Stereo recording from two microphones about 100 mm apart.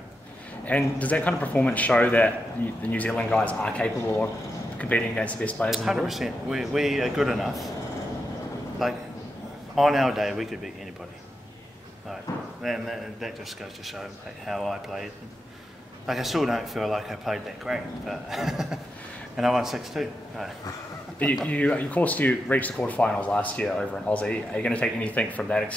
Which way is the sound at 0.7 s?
15° left (ahead or behind).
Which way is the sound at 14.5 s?
Centre (ahead or behind).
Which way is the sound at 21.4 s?
15° left (ahead or behind).